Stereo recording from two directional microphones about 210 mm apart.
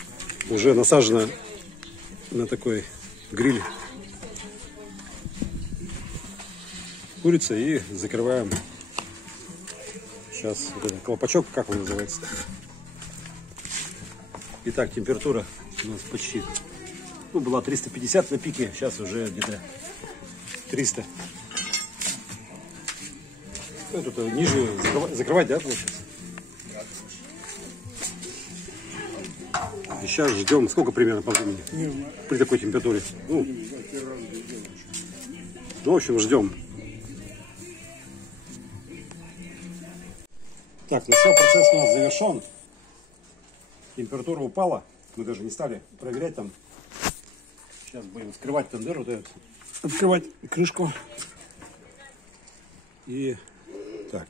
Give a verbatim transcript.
уже насажена на такой гриль курица, и закрываем сейчас вот этот колпачок, как он называется. Итак, температура у нас почти, ну, была триста пятьдесят на пике, сейчас уже где-то триста. Ну, тут ниже закрывать, закрывать, да, получается? И сейчас ждем, сколько примерно по времени при такой температуре? Ну, в общем, ждем. Так, ну все, процесс у нас завершен. Температура упала. Мы даже не стали проверять там. Сейчас будем вскрывать тендер, вот этот. Открывать крышку. И так,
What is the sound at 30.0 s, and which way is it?
Speech, 10° right (ahead or behind).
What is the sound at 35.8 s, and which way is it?
Speech, 5° right (ahead or behind).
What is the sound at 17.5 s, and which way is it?
Speech, 5° right (ahead or behind).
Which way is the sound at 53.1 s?
45° right (ahead or behind).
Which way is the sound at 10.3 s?
10° right (ahead or behind).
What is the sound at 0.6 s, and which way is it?
Speech, 10° right (ahead or behind).